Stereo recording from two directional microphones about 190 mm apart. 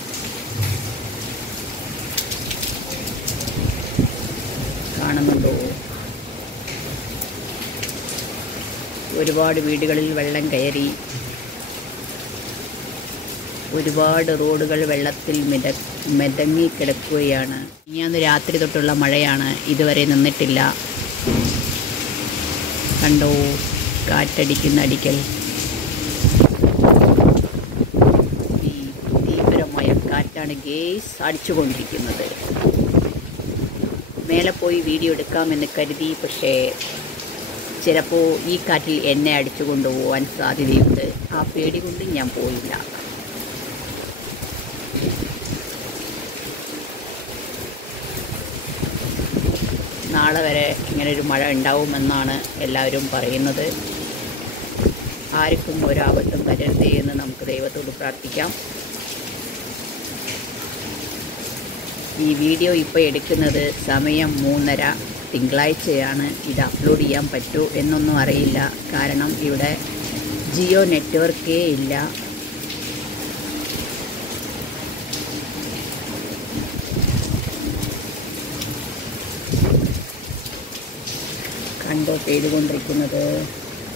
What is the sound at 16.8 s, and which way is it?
Speech, 50° left (ahead or behind).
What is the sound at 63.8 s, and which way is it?
Speech, 45° left (ahead or behind).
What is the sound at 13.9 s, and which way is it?
Speech, 45° left (ahead or behind).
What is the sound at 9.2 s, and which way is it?
Speech, 45° left (ahead or behind).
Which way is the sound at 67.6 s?
55° left (ahead or behind).